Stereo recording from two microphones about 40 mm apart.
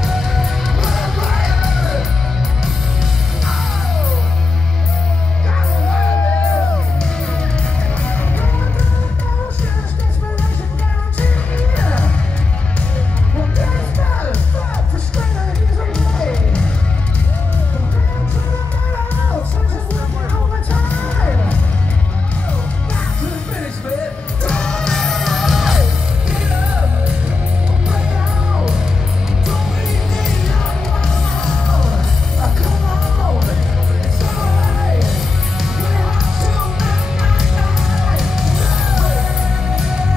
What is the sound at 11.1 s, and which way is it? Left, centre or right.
Music, left.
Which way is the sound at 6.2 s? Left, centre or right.
Left.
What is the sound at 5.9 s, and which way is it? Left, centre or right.
Music, centre.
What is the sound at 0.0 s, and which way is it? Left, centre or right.
Music, centre.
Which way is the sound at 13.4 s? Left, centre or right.
Left.